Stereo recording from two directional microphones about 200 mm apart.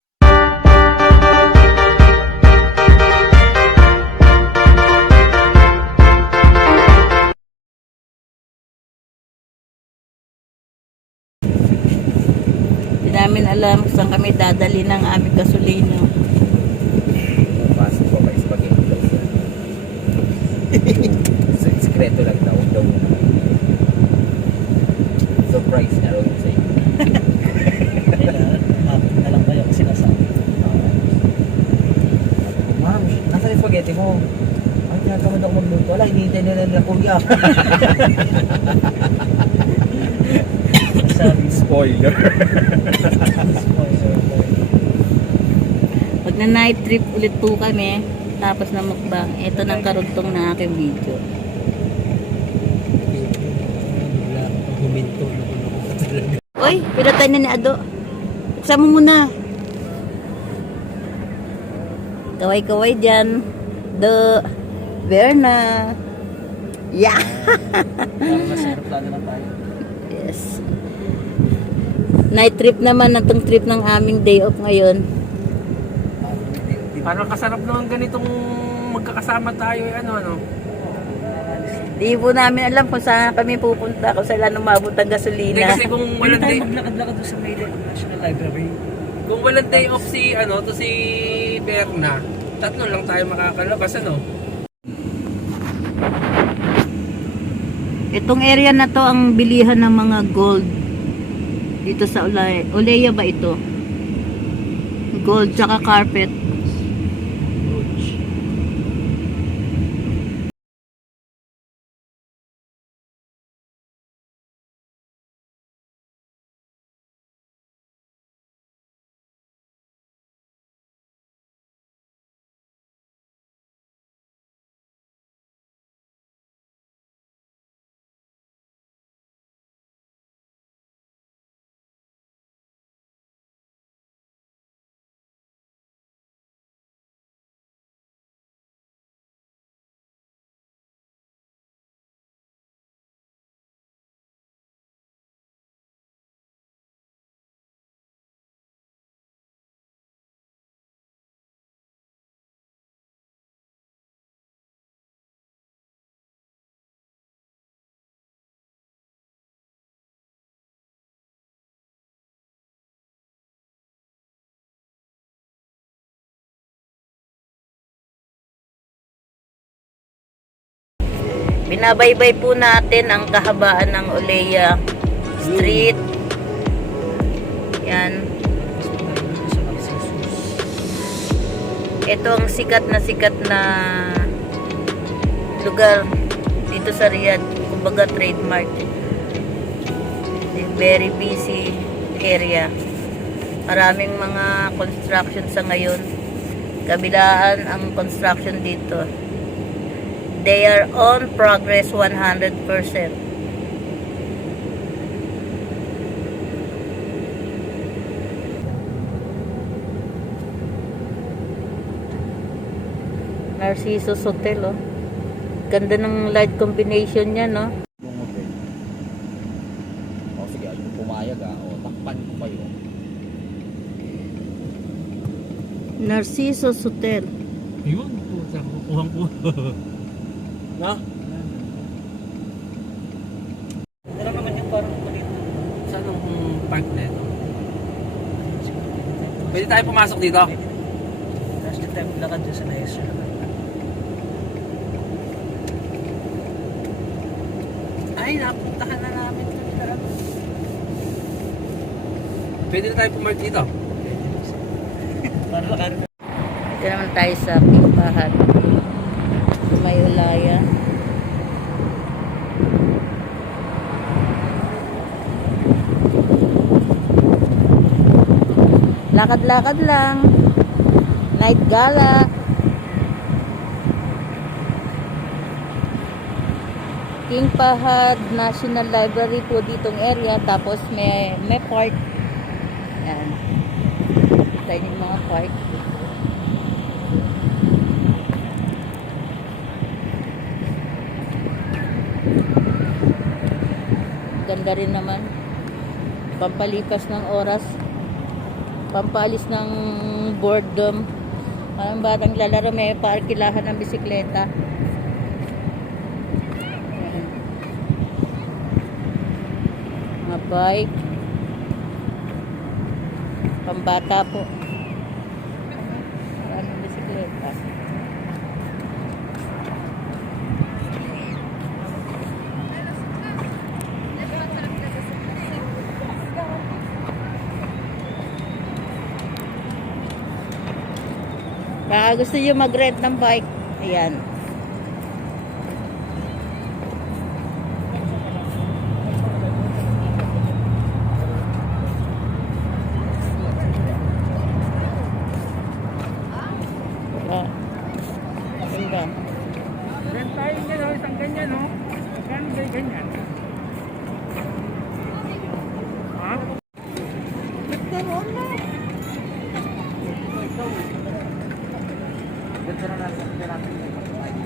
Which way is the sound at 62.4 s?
30° left (ahead or behind).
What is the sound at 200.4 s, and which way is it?
Speech, 10° left (ahead or behind).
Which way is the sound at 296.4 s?
30° left (ahead or behind).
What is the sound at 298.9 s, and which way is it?
Speech, 25° left (ahead or behind).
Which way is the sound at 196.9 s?
10° left (ahead or behind).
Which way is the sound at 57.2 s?
25° left (ahead or behind).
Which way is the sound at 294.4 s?
25° left (ahead or behind).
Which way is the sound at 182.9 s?
5° left (ahead or behind).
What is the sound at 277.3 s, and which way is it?
Speech, 20° left (ahead or behind).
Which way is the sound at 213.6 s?
5° left (ahead or behind).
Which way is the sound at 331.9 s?
40° left (ahead or behind).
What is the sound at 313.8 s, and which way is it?
Speech, 25° left (ahead or behind).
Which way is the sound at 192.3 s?
10° left (ahead or behind).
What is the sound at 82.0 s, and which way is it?
Speech, 10° left (ahead or behind).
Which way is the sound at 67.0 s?
35° left (ahead or behind).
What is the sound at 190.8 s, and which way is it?
Speech, 10° left (ahead or behind).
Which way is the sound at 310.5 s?
20° left (ahead or behind).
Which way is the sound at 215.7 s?
Centre (ahead or behind).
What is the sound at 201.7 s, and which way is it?
Speech, 10° left (ahead or behind).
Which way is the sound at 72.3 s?
30° left (ahead or behind).